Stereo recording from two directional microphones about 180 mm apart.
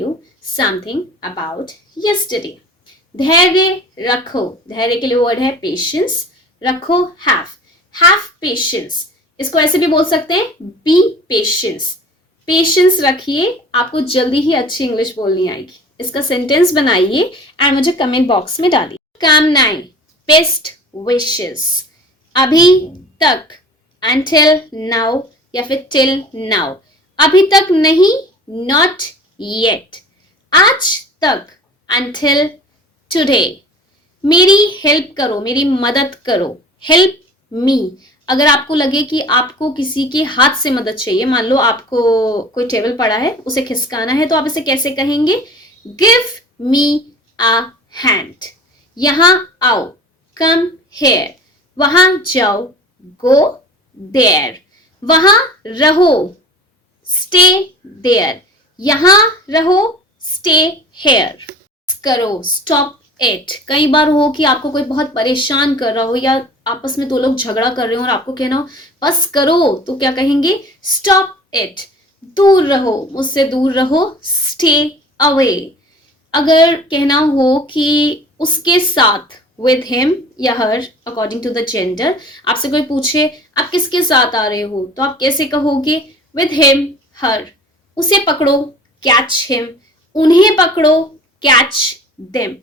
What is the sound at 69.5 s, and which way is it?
Speech, 25° left (ahead or behind).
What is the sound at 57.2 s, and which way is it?
A woman's voice, 25° left (ahead or behind).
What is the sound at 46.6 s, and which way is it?
A woman's voice, 25° left (ahead or behind).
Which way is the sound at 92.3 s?
20° left (ahead or behind).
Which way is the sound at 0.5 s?
25° left (ahead or behind).